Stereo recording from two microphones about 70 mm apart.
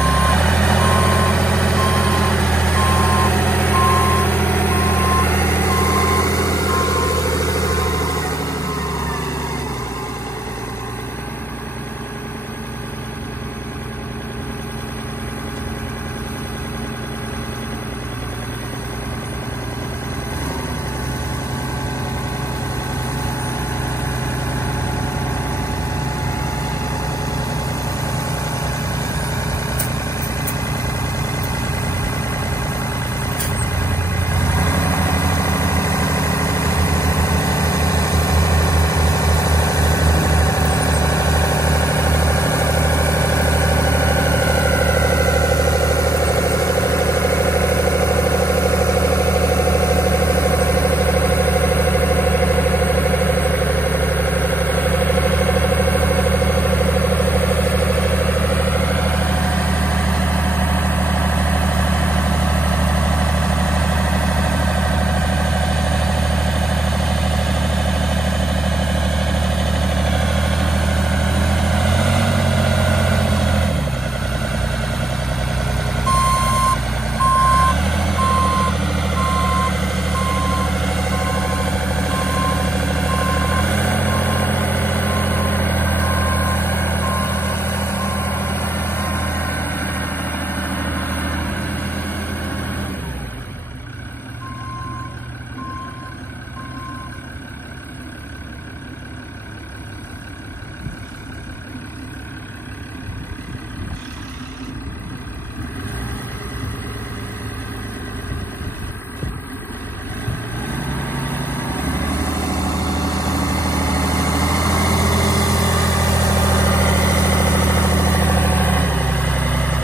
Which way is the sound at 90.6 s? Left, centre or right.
Left.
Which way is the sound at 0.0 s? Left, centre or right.
Centre.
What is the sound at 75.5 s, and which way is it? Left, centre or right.
Reversing beeps, centre.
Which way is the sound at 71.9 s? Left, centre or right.
Centre.